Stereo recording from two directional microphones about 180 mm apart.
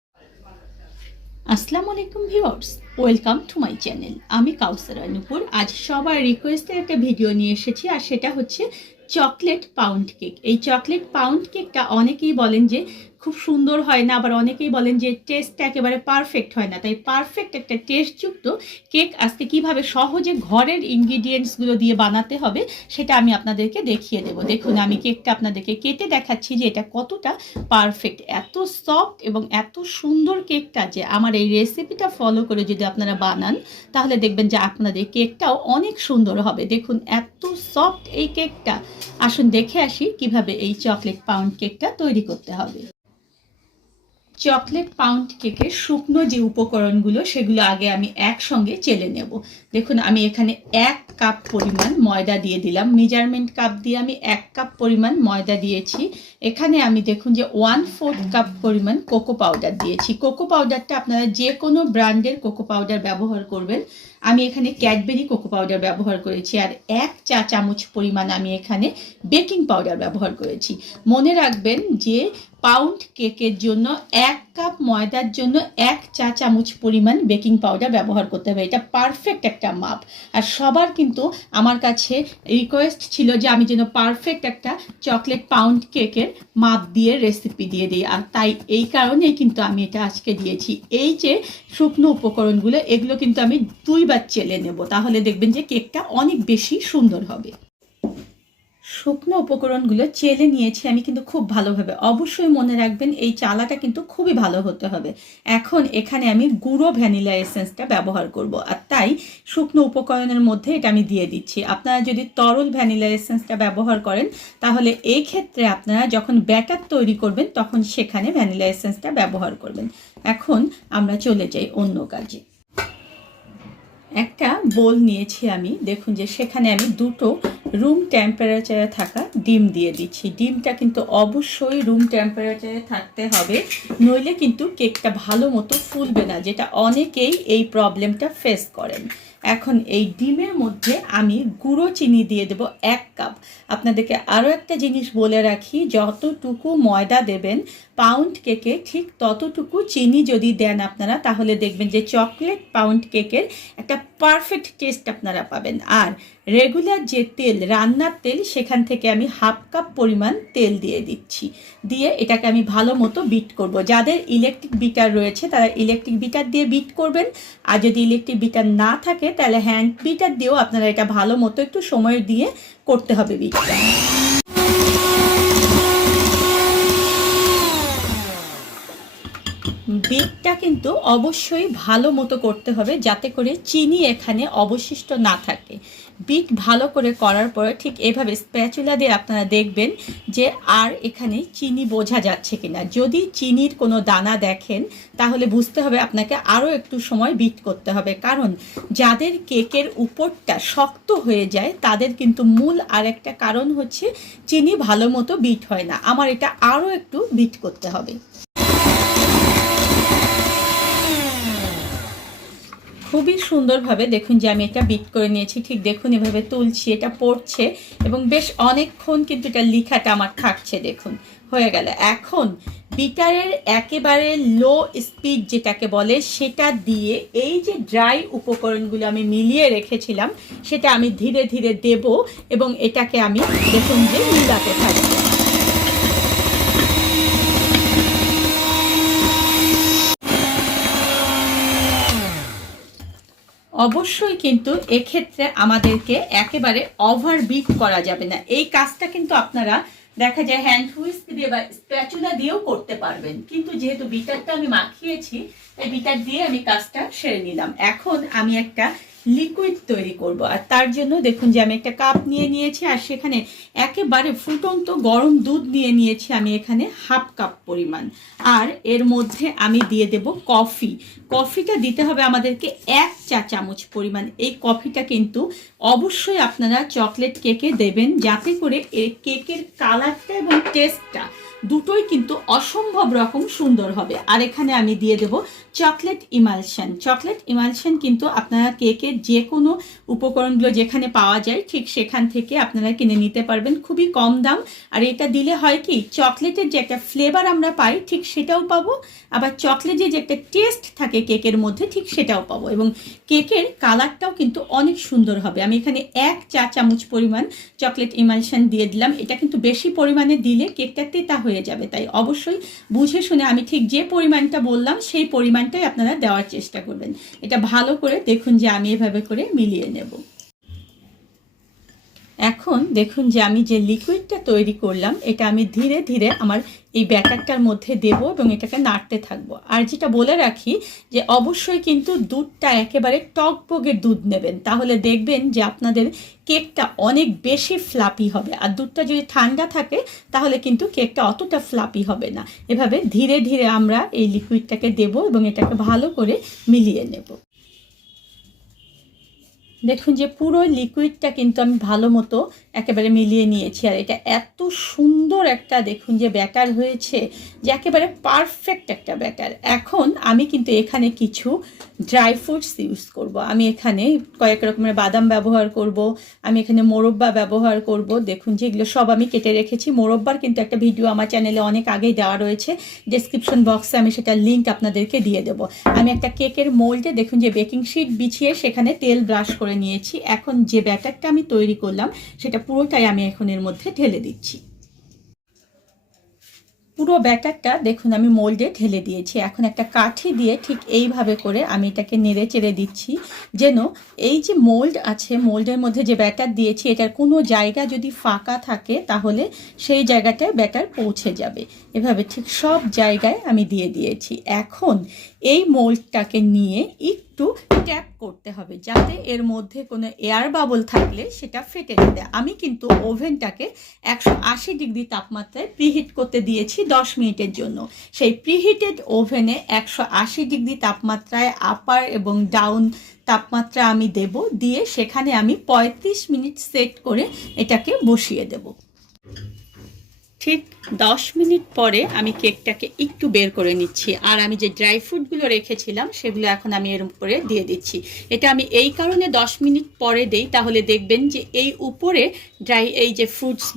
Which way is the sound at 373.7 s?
25° left (ahead or behind).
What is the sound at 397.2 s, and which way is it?
Speech, 25° left (ahead or behind).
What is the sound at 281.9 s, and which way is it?
Speech, 35° left (ahead or behind).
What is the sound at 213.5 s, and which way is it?
A woman's voice, 30° left (ahead or behind).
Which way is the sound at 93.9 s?
25° left (ahead or behind).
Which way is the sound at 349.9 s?
30° left (ahead or behind).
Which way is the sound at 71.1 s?
30° left (ahead or behind).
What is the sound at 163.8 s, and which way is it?
Speech, 35° left (ahead or behind).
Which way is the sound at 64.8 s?
40° left (ahead or behind).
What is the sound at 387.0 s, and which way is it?
Speech, 30° left (ahead or behind).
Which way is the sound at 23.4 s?
25° left (ahead or behind).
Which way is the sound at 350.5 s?
30° left (ahead or behind).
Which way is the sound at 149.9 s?
35° left (ahead or behind).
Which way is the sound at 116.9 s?
25° left (ahead or behind).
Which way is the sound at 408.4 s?
15° left (ahead or behind).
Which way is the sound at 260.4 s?
45° left (ahead or behind).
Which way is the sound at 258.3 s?
55° left (ahead or behind).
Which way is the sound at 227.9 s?
5° left (ahead or behind).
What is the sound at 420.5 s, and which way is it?
Speech, 20° left (ahead or behind).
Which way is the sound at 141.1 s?
40° left (ahead or behind).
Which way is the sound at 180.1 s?
30° left (ahead or behind).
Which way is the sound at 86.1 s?
25° left (ahead or behind).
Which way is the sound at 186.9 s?
30° left (ahead or behind).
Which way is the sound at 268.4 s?
30° left (ahead or behind).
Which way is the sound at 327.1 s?
30° left (ahead or behind).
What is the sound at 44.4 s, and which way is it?
A woman's voice, 35° left (ahead or behind).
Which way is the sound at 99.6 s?
35° left (ahead or behind).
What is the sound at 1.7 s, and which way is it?
A woman's voice, 35° left (ahead or behind).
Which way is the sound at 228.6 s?
25° left (ahead or behind).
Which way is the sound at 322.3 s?
30° left (ahead or behind).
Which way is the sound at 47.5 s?
35° left (ahead or behind).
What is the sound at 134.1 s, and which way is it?
A woman's voice, 35° left (ahead or behind).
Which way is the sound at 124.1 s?
40° left (ahead or behind).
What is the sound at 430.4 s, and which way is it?
Speech, 40° right (ahead or behind).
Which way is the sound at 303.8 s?
30° left (ahead or behind).